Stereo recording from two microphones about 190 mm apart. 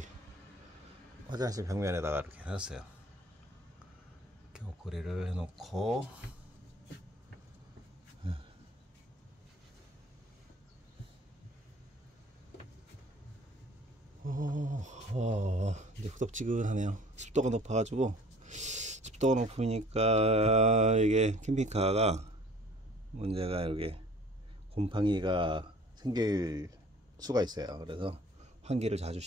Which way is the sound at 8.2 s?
25° right (ahead or behind).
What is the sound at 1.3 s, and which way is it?
Speech, 20° right (ahead or behind).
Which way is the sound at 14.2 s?
45° right (ahead or behind).